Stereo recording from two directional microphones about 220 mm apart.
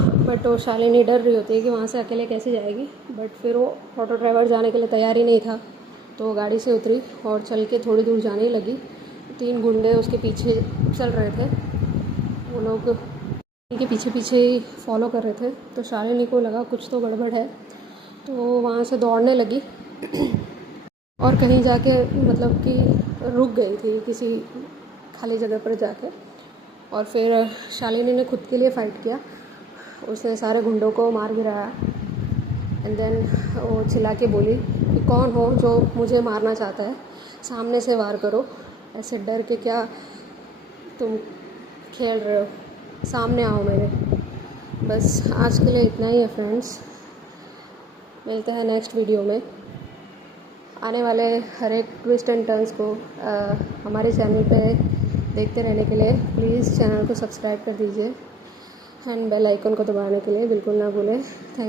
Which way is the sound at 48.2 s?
20° right (ahead or behind).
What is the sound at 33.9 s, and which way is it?
A woman's voice, 15° right (ahead or behind).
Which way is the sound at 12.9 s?
15° right (ahead or behind).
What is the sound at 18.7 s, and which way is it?
Speech, 25° right (ahead or behind).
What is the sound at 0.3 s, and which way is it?
Speech, 20° right (ahead or behind).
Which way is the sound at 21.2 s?
20° right (ahead or behind).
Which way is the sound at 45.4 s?
20° right (ahead or behind).